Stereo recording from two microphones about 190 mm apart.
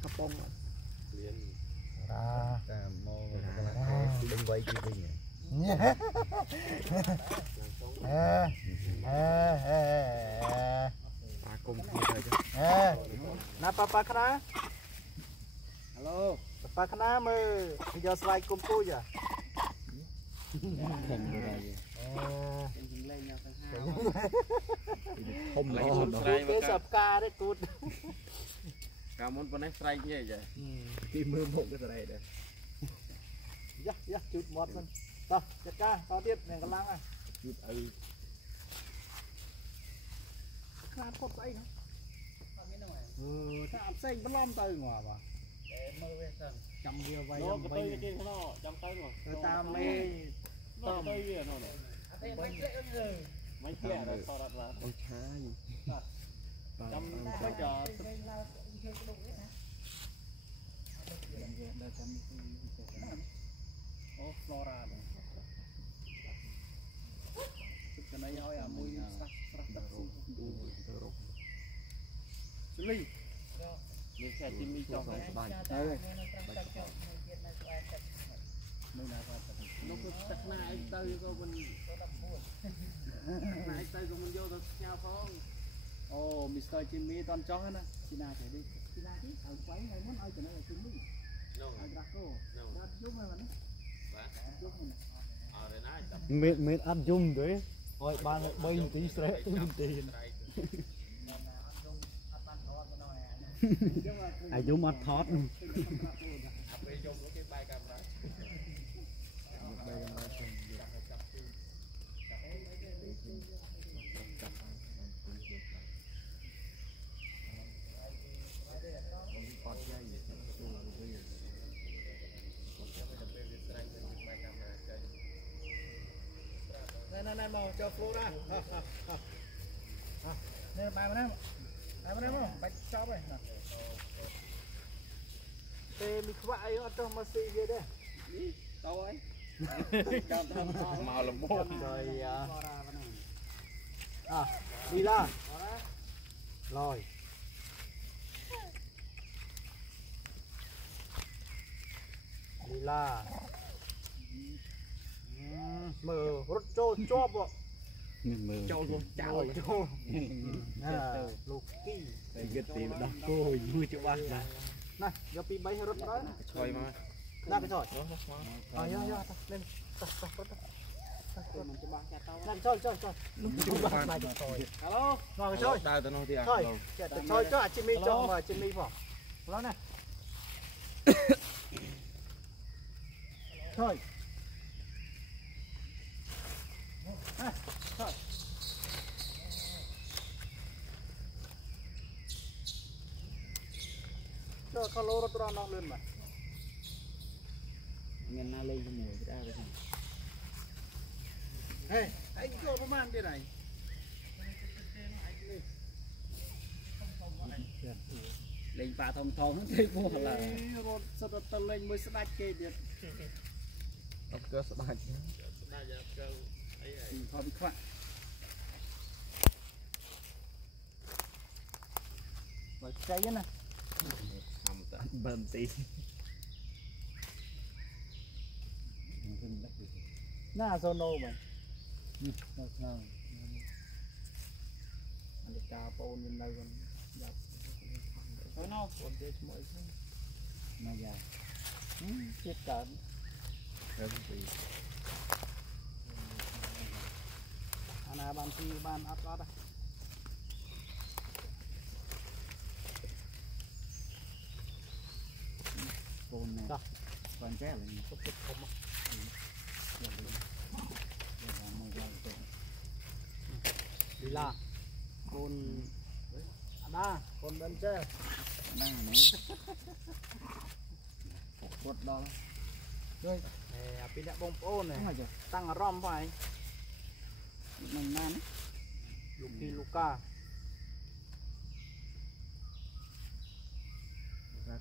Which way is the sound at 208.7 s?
55° left (ahead or behind).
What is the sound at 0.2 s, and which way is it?
Speech, 55° right (ahead or behind).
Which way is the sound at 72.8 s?
40° left (ahead or behind).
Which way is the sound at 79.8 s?
55° left (ahead or behind).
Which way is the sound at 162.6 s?
50° right (ahead or behind).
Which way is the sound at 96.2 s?
40° left (ahead or behind).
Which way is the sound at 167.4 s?
20° left (ahead or behind).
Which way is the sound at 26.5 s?
25° left (ahead or behind).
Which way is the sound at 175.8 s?
60° left (ahead or behind).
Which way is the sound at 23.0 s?
55° left (ahead or behind).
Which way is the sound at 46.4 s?
60° left (ahead or behind).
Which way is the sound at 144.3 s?
10° left (ahead or behind).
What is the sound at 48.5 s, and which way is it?
Speech, 40° left (ahead or behind).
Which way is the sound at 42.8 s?
60° left (ahead or behind).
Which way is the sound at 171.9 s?
35° left (ahead or behind).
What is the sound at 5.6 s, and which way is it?
Livestock, 20° left (ahead or behind).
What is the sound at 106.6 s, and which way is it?
Snake, 55° left (ahead or behind).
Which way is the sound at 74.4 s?
45° left (ahead or behind).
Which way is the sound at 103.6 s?
60° left (ahead or behind).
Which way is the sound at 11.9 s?
10° left (ahead or behind).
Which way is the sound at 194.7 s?
10° left (ahead or behind).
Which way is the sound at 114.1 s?
10° left (ahead or behind).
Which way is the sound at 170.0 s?
25° left (ahead or behind).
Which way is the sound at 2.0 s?
20° left (ahead or behind).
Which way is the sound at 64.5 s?
45° left (ahead or behind).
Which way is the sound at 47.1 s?
55° left (ahead or behind).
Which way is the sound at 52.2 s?
55° left (ahead or behind).